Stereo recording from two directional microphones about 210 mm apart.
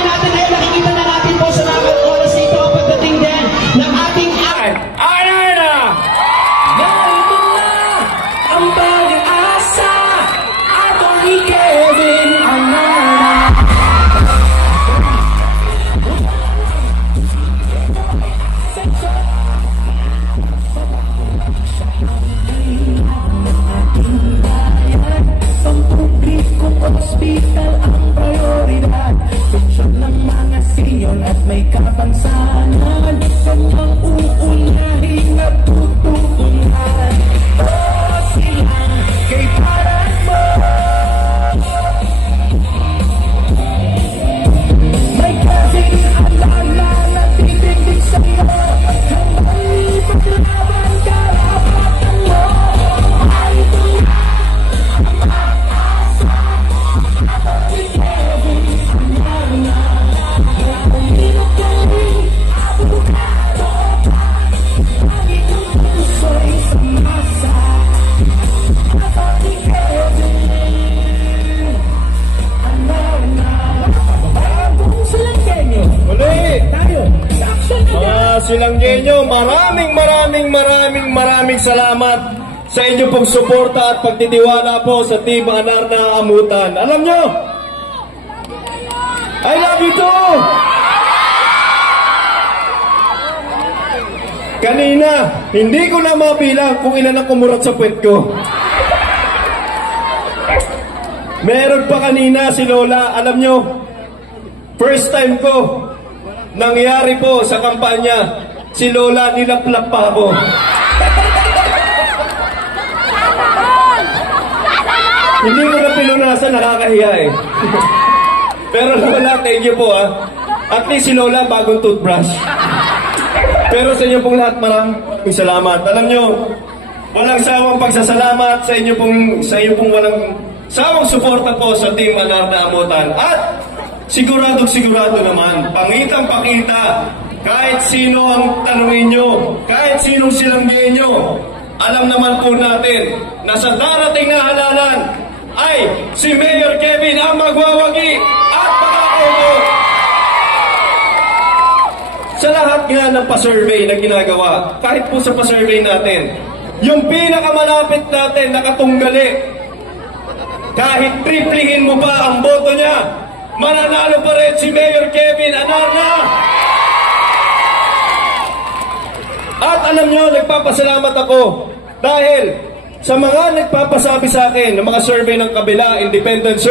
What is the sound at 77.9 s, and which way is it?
Music, 30° left (ahead or behind).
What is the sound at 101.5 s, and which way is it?
A man's voice, 35° left (ahead or behind).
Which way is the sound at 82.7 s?
30° left (ahead or behind).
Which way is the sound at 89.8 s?
25° right (ahead or behind).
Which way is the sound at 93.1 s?
20° right (ahead or behind).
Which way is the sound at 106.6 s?
35° left (ahead or behind).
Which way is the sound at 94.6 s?
35° left (ahead or behind).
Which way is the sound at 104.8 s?
35° left (ahead or behind).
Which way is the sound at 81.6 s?
30° left (ahead or behind).